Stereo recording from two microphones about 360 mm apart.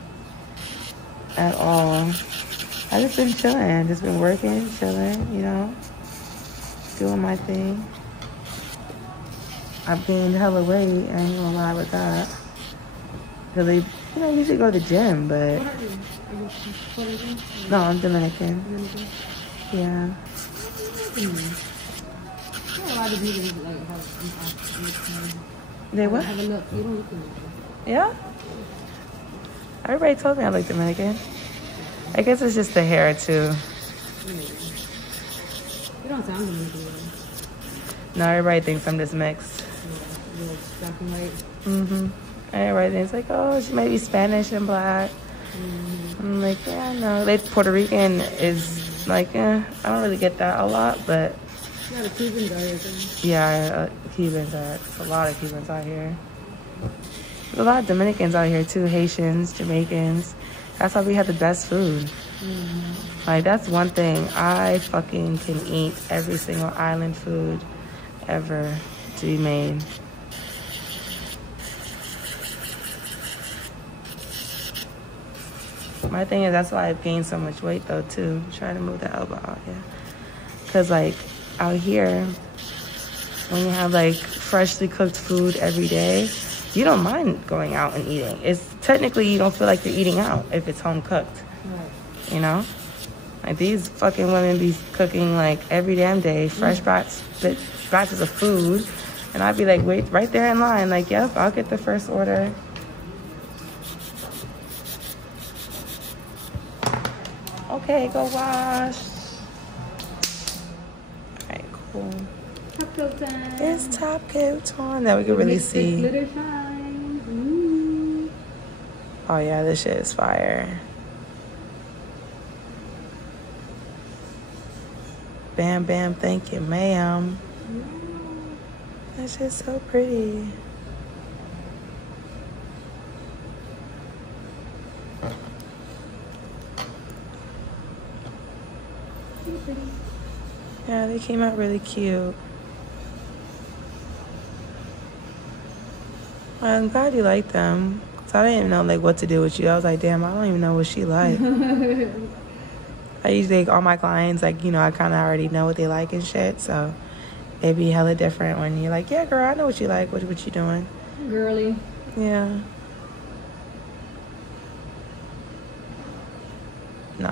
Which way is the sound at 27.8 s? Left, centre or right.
Centre.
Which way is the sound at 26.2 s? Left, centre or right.
Centre.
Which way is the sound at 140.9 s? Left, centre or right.
Centre.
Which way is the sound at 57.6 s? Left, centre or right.
Centre.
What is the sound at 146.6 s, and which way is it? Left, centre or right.
Speech, centre.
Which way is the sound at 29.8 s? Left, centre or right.
Centre.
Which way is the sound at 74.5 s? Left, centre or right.
Centre.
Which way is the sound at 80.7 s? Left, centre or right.
Centre.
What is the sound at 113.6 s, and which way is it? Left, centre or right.
A woman's voice, centre.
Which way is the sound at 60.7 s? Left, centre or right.
Centre.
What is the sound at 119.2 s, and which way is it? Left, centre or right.
Speech, centre.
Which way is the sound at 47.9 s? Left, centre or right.
Centre.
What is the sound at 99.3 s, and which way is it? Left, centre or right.
Speech, centre.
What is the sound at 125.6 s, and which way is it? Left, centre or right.
Speech, centre.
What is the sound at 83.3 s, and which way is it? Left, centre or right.
Speech, centre.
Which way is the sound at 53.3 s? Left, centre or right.
Centre.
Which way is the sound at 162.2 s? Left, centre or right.
Centre.